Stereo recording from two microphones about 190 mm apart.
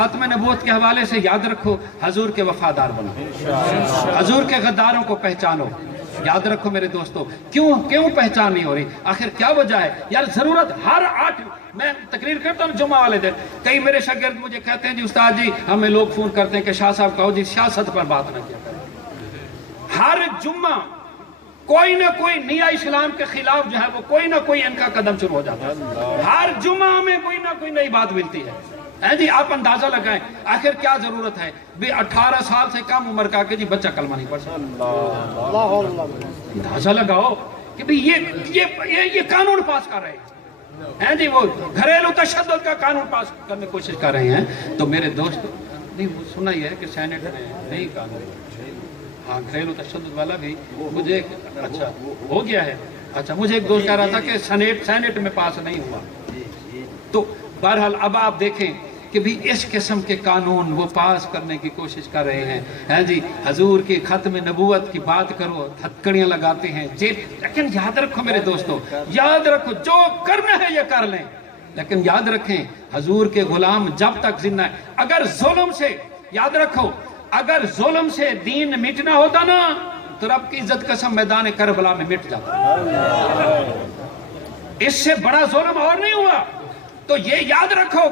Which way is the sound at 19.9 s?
45° left (ahead or behind).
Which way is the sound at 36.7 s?
50° left (ahead or behind).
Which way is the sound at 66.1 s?
50° left (ahead or behind).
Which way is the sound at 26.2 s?
50° left (ahead or behind).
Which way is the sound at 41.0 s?
50° left (ahead or behind).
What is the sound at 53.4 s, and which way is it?
A man's voice, 45° left (ahead or behind).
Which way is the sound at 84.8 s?
50° left (ahead or behind).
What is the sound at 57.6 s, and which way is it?
A man's voice, 50° left (ahead or behind).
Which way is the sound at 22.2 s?
50° left (ahead or behind).